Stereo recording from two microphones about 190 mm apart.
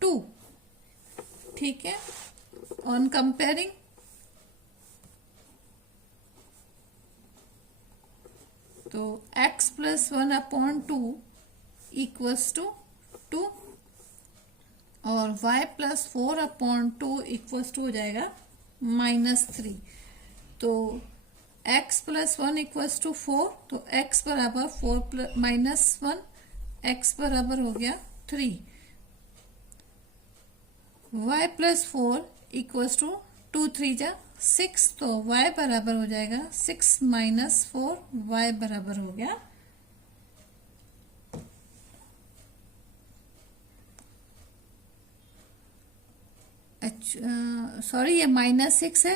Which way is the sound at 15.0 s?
60° right (ahead or behind).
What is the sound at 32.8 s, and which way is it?
A woman's voice, 65° right (ahead or behind).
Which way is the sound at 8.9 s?
60° right (ahead or behind).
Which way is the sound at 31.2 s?
60° right (ahead or behind).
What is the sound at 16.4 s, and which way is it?
A woman's voice, 60° right (ahead or behind).